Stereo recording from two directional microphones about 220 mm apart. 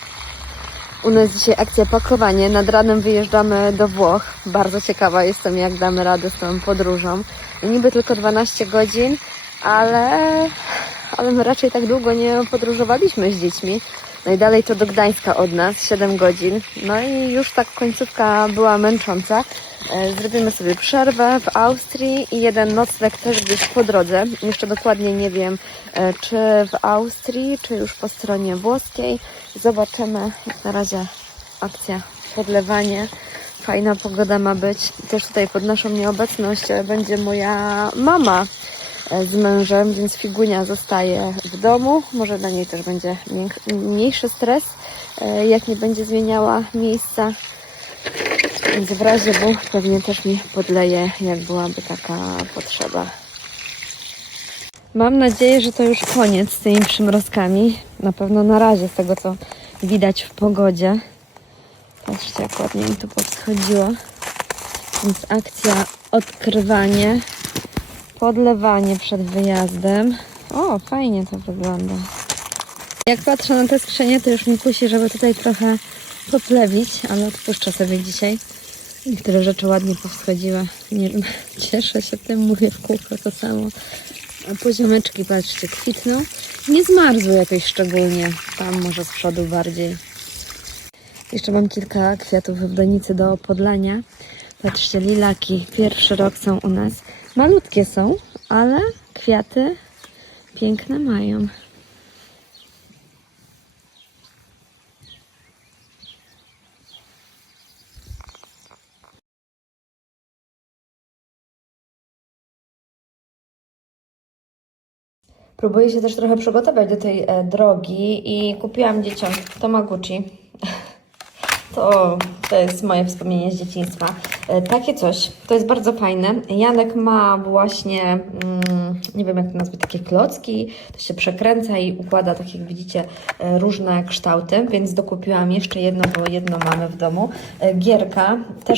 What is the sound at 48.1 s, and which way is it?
Speech, 5° right (ahead or behind).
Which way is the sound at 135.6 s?
Centre (ahead or behind).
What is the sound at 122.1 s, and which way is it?
A woman's voice, centre (ahead or behind).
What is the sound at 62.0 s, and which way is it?
Speech, centre (ahead or behind).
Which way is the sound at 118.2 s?
5° left (ahead or behind).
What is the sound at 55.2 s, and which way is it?
Speech, centre (ahead or behind).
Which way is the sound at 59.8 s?
Centre (ahead or behind).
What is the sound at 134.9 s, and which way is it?
A woman's voice, 30° left (ahead or behind).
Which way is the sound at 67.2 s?
Centre (ahead or behind).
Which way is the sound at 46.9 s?
20° right (ahead or behind).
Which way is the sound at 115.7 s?
50° left (ahead or behind).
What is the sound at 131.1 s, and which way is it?
Speech, 55° right (ahead or behind).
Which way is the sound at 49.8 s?
20° left (ahead or behind).